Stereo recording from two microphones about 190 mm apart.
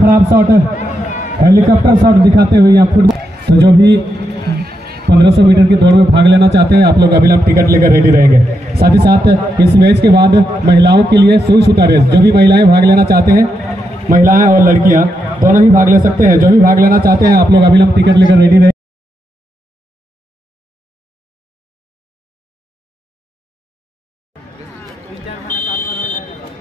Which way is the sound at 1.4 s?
35° right (ahead or behind).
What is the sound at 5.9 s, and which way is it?
A man's voice, 65° right (ahead or behind).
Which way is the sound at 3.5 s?
60° right (ahead or behind).